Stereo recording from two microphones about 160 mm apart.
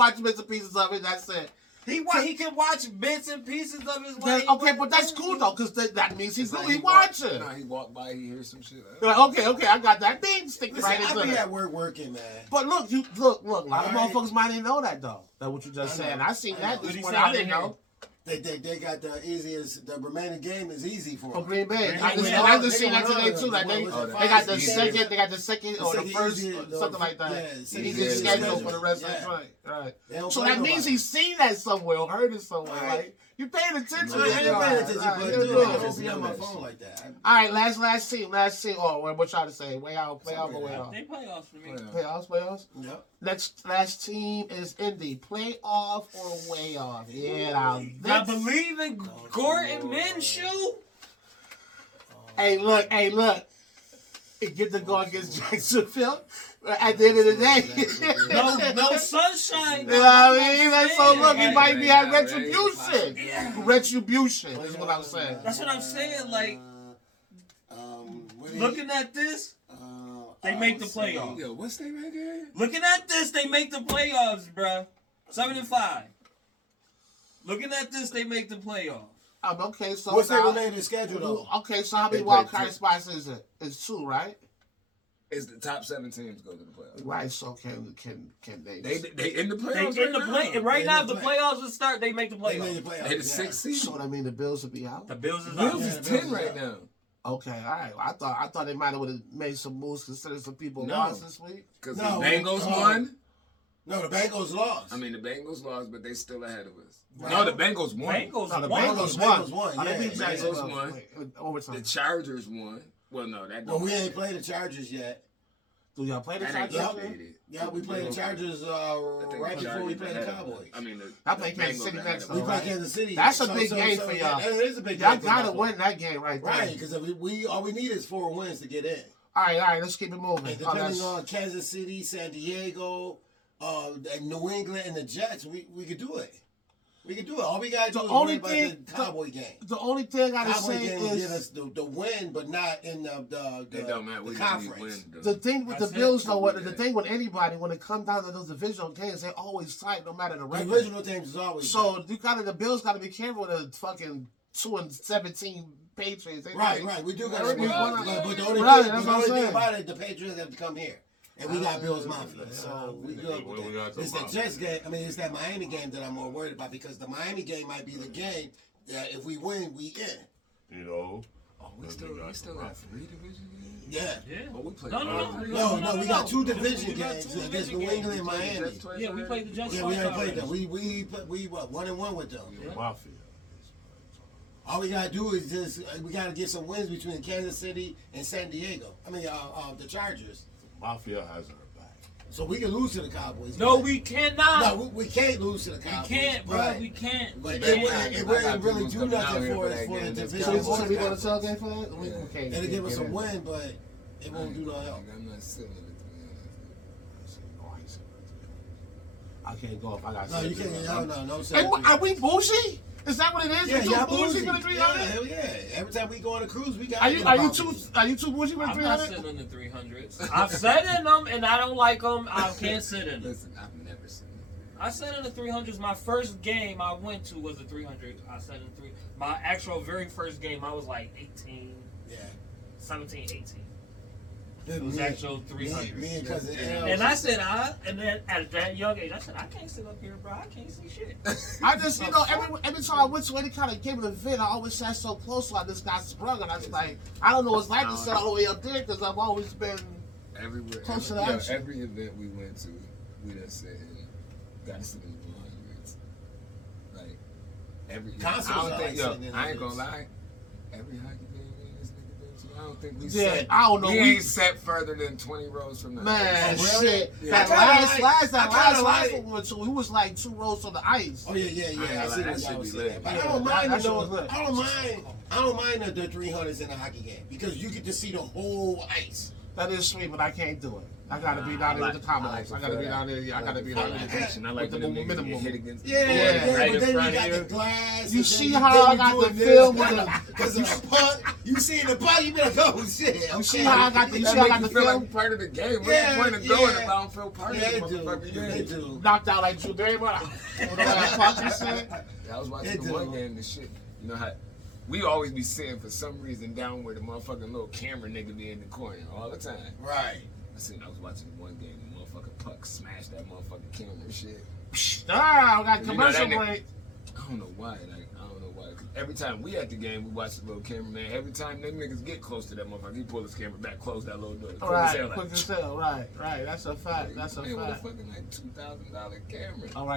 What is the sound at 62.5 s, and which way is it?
A man's voice, 15° left (ahead or behind).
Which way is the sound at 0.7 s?
25° left (ahead or behind).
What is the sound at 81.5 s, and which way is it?
Speech, 20° left (ahead or behind).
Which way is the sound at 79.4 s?
20° left (ahead or behind).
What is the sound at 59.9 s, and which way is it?
A man's voice, 25° left (ahead or behind).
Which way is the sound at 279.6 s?
25° left (ahead or behind).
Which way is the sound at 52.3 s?
25° left (ahead or behind).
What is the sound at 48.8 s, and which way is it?
Speech, 15° right (ahead or behind).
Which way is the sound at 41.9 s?
20° left (ahead or behind).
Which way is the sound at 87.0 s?
20° left (ahead or behind).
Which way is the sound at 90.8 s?
10° right (ahead or behind).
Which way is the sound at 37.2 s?
20° left (ahead or behind).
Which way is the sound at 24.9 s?
20° left (ahead or behind).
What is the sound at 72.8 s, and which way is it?
Speech, 15° right (ahead or behind).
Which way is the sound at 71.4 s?
Centre (ahead or behind).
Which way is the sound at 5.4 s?
25° left (ahead or behind).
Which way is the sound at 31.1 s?
20° left (ahead or behind).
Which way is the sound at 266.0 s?
25° left (ahead or behind).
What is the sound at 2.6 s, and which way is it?
Speech, 15° right (ahead or behind).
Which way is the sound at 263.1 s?
25° left (ahead or behind).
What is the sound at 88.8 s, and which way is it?
A man's voice, centre (ahead or behind).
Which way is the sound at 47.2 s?
20° left (ahead or behind).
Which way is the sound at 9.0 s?
20° left (ahead or behind).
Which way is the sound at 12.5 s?
20° left (ahead or behind).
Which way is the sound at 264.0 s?
5° left (ahead or behind).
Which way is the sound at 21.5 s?
20° left (ahead or behind).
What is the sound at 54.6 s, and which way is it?
A man's voice, 25° left (ahead or behind).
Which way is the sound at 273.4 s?
20° left (ahead or behind).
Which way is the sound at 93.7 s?
20° left (ahead or behind).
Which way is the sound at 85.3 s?
5° left (ahead or behind).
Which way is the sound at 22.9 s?
20° left (ahead or behind).